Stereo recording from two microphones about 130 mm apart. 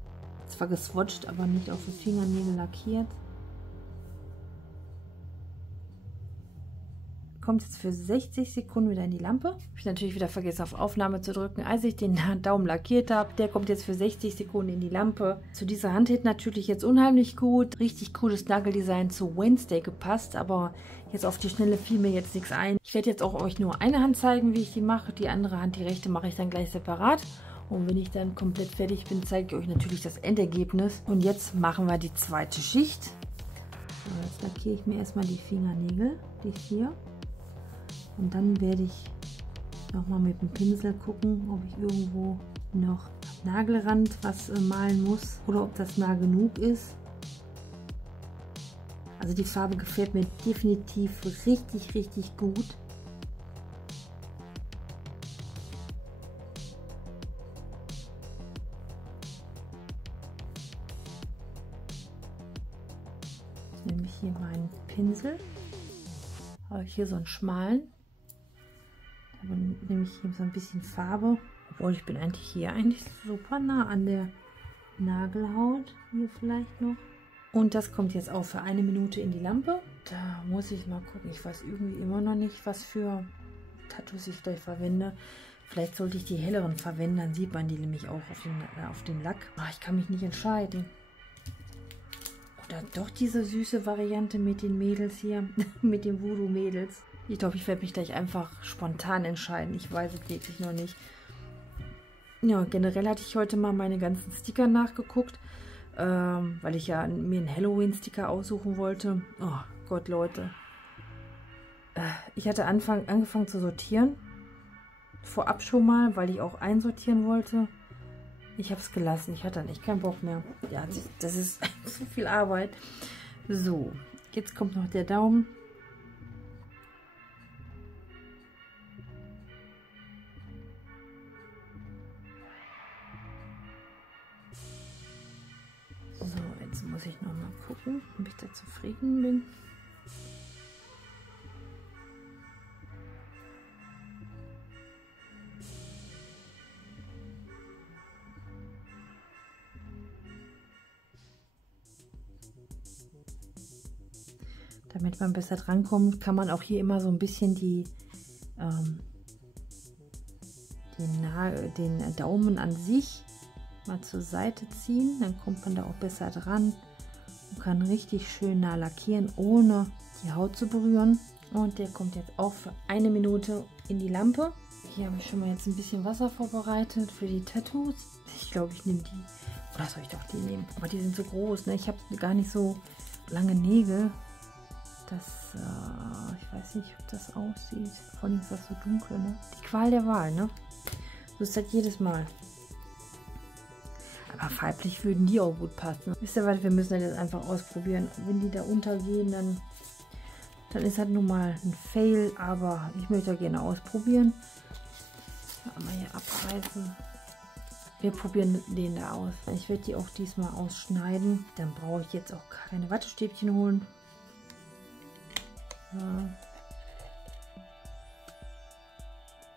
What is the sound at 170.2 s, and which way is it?
Speech, 30° right (ahead or behind).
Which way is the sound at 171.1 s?
Centre (ahead or behind).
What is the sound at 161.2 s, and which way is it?
Speech, 25° right (ahead or behind).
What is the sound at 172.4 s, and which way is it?
Speech, 25° right (ahead or behind).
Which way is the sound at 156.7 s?
15° right (ahead or behind).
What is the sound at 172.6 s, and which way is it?
Speech, centre (ahead or behind).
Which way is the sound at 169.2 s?
Centre (ahead or behind).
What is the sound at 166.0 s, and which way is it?
Speech, 30° right (ahead or behind).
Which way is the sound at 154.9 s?
25° right (ahead or behind).